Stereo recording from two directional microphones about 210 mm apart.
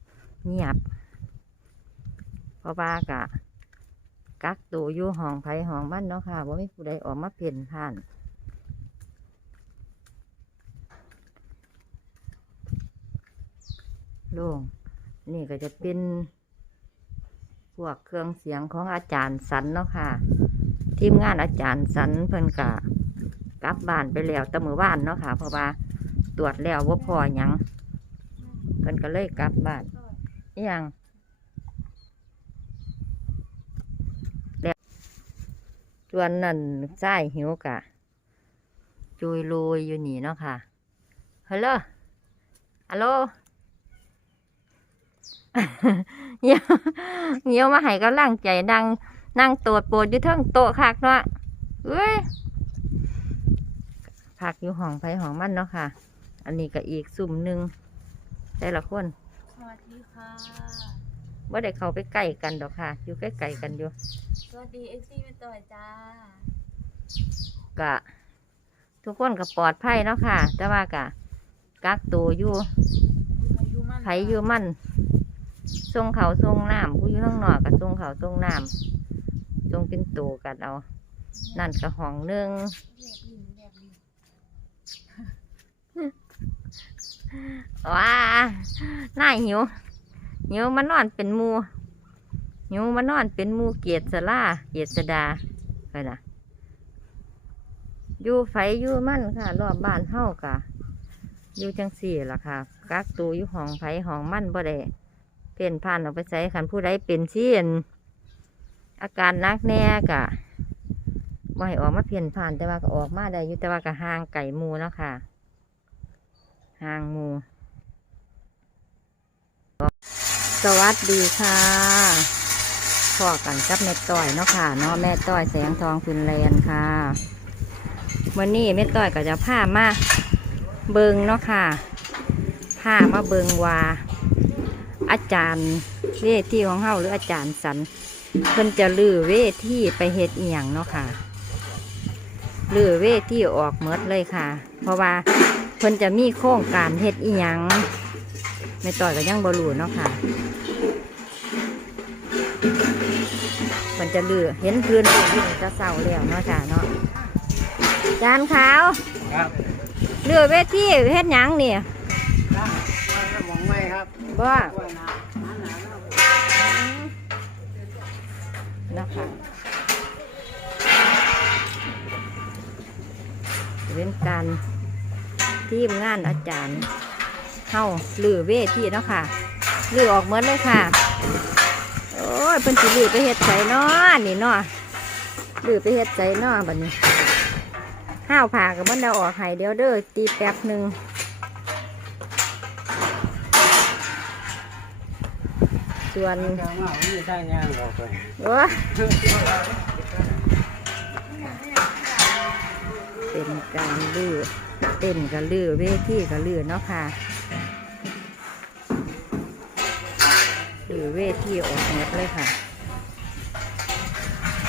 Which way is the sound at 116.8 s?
Centre (ahead or behind).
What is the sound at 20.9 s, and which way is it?
Speech, centre (ahead or behind).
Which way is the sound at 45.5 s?
Centre (ahead or behind).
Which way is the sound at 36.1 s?
5° right (ahead or behind).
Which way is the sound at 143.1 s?
Centre (ahead or behind).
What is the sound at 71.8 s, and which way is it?
Speech, 5° right (ahead or behind).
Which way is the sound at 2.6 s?
5° right (ahead or behind).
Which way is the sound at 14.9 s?
5° right (ahead or behind).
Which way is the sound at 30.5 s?
5° left (ahead or behind).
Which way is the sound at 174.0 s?
10° left (ahead or behind).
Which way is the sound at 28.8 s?
5° right (ahead or behind).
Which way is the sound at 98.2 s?
5° right (ahead or behind).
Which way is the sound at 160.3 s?
Centre (ahead or behind).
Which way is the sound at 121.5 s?
5° left (ahead or behind).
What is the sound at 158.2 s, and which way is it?
Speech, 15° right (ahead or behind).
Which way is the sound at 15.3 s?
10° right (ahead or behind).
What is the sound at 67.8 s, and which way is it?
A woman's voice, centre (ahead or behind).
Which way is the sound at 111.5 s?
5° right (ahead or behind).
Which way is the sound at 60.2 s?
Centre (ahead or behind).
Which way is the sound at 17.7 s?
10° right (ahead or behind).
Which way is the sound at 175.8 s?
5° left (ahead or behind).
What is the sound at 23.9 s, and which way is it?
Speech, 5° right (ahead or behind).